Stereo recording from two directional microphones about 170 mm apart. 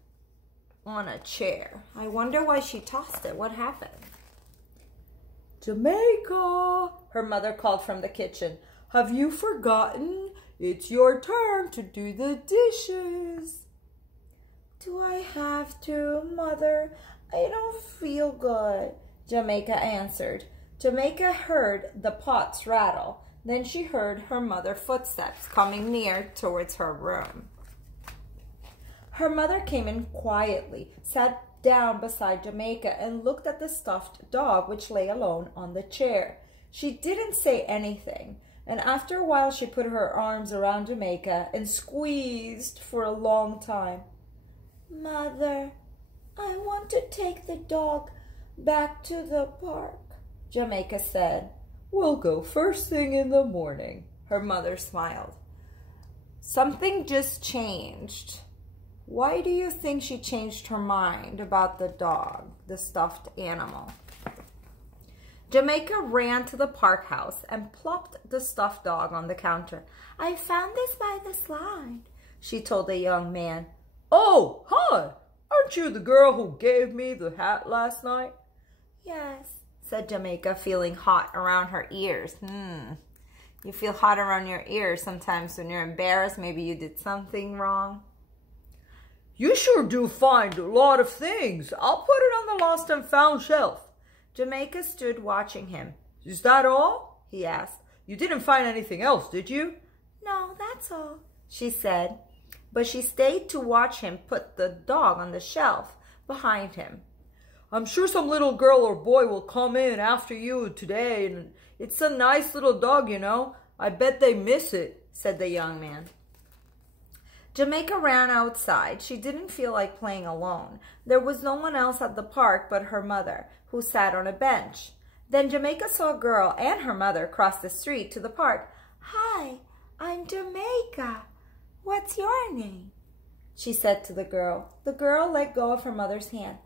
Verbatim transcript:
on a chair. I wonder why she tossed it. What happened? Jamaica, her mother called from the kitchen. Have you forgotten? It's your turn to do the dishes. Do I have to, Mother? I don't feel good, Jamaica answered. Jamaica heard the pots rattle. Then she heard her mother's footsteps coming near towards her room. Her mother came in quietly, sat down beside Jamaica, and looked at the stuffed dog which lay alone on the chair. She didn't say anything, and after a while she put her arms around Jamaica and squeezed for a long time. Mother, I want to take the dog back to the park, Jamaica said. We'll go first thing in the morning, her mother smiled. Something just changed. Why do you think she changed her mind about the dog, the stuffed animal? Jamaica ran to the park house and plopped the stuffed dog on the counter. I found this by the slide, she told the young man. Oh, hi! Aren't you the girl who gave me the hat last night? Yes, said Jamaica, feeling hot around her ears. Hmm. You feel hot around your ears sometimes when you're embarrassed. Maybe you did something wrong. You sure do find a lot of things. I'll put it on the lost and found shelf. Jamaica stood watching him. Is that all? He asked. You didn't find anything else, did you? No, that's all, she said. But she stayed to watch him put the dog on the shelf behind him. I'm sure some little girl or boy will come in after you today, and it's a nice little dog, you know. I bet they miss it, said the young man. Jamaica ran outside. She didn't feel like playing alone. There was no one else at the park but her mother, who sat on a bench. Then Jamaica saw a girl and her mother cross the street to the park. Hi, I'm Jamaica. What's your name? She said to the girl. The girl let go of her mother's hand.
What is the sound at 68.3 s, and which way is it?
A woman's voice, 25° left (ahead or behind).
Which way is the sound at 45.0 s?
25° left (ahead or behind).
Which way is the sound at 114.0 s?
35° left (ahead or behind).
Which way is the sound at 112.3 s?
25° left (ahead or behind).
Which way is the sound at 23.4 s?
25° left (ahead or behind).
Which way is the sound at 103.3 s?
10° left (ahead or behind).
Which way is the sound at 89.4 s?
15° left (ahead or behind).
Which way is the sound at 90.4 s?
10° left (ahead or behind).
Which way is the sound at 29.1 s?
30° left (ahead or behind).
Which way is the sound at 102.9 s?
25° left (ahead or behind).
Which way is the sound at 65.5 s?
30° left (ahead or behind).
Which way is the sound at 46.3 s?
25° left (ahead or behind).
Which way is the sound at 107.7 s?
25° left (ahead or behind).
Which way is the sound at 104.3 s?
25° left (ahead or behind).